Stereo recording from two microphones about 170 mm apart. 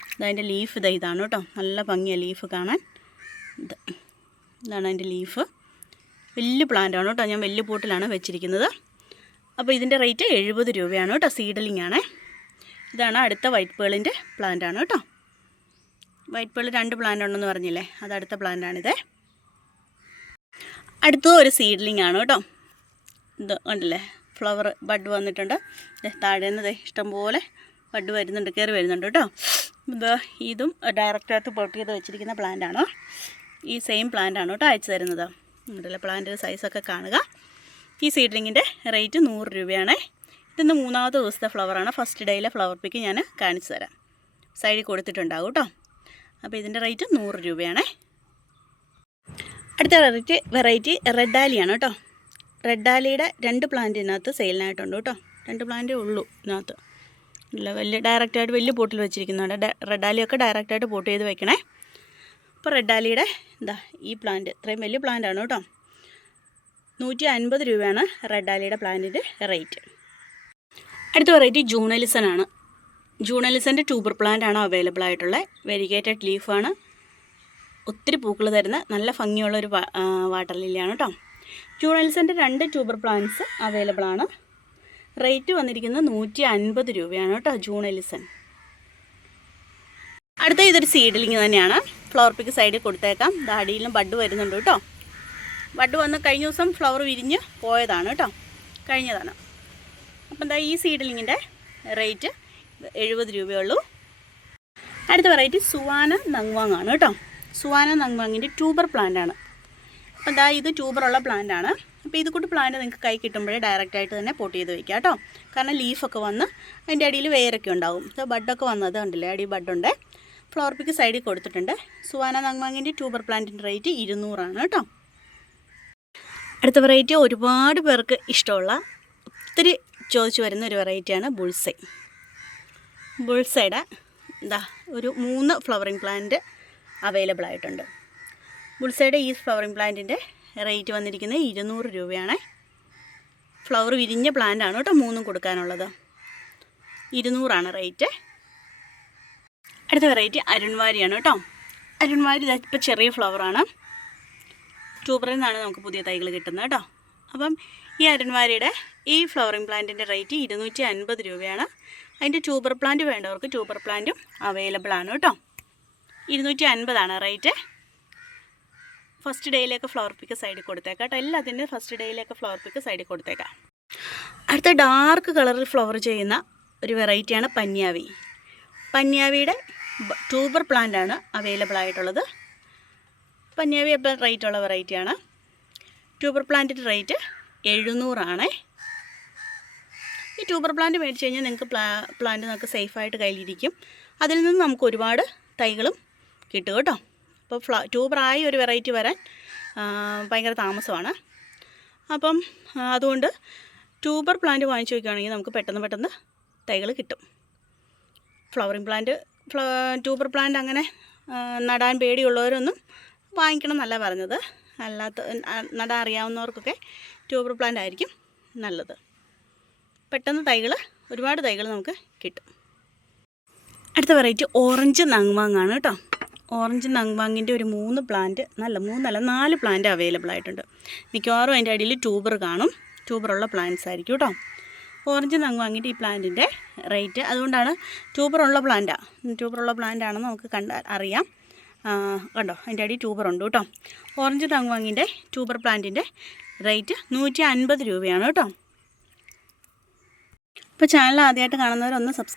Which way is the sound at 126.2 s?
5° left (ahead or behind).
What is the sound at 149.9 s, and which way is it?
A woman's voice, centre (ahead or behind).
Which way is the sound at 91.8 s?
5° left (ahead or behind).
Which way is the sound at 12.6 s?
5° left (ahead or behind).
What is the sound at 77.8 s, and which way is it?
Speech, centre (ahead or behind).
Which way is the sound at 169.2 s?
Centre (ahead or behind).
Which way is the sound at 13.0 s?
10° left (ahead or behind).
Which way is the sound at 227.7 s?
20° right (ahead or behind).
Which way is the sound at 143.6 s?
5° left (ahead or behind).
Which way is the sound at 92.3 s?
10° left (ahead or behind).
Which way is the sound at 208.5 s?
Centre (ahead or behind).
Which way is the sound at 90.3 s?
5° left (ahead or behind).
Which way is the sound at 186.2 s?
Centre (ahead or behind).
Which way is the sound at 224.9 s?
15° right (ahead or behind).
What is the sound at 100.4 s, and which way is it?
Speech, 5° right (ahead or behind).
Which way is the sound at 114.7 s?
Centre (ahead or behind).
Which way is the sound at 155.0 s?
Centre (ahead or behind).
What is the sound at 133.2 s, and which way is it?
Speech, 5° right (ahead or behind).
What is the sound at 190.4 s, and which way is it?
Speech, centre (ahead or behind).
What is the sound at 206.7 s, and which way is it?
Speech, 5° left (ahead or behind).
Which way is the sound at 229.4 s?
Centre (ahead or behind).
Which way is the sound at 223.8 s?
5° right (ahead or behind).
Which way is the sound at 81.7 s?
15° left (ahead or behind).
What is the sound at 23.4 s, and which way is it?
Speech, centre (ahead or behind).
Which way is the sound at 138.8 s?
10° right (ahead or behind).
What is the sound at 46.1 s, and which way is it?
Speech, centre (ahead or behind).